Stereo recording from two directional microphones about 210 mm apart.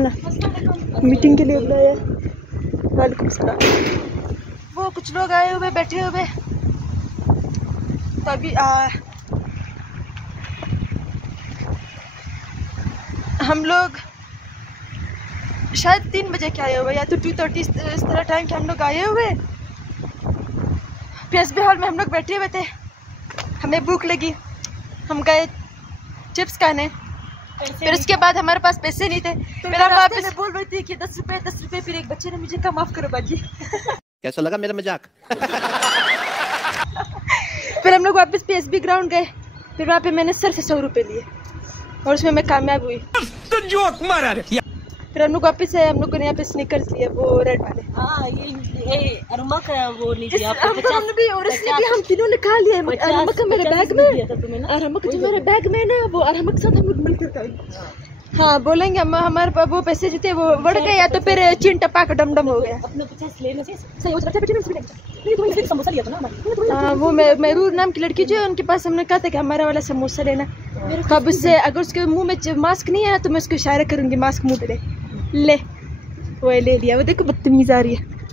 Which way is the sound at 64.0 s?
15° right (ahead or behind).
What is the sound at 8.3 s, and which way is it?
Speech, centre (ahead or behind).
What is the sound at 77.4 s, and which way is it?
Speech, 10° right (ahead or behind).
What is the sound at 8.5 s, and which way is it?
Speech, 15° right (ahead or behind).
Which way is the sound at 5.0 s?
5° left (ahead or behind).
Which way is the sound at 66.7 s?
5° left (ahead or behind).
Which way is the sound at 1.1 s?
10° right (ahead or behind).